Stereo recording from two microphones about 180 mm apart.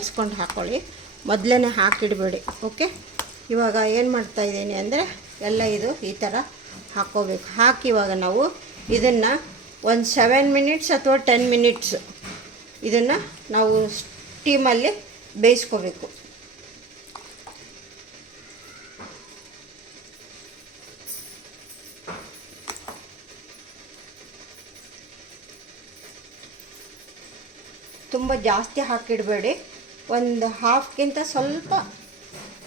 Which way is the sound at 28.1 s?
40° right (ahead or behind).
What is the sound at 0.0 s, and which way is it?
A woman's voice, 35° right (ahead or behind).